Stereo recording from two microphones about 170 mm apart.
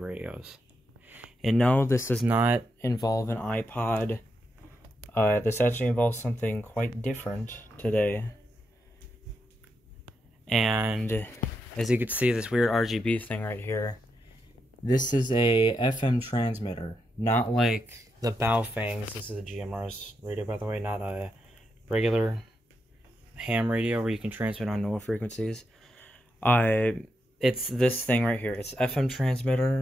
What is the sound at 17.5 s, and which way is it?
Speech, centre (ahead or behind).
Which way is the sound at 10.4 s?
Centre (ahead or behind).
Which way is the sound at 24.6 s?
Centre (ahead or behind).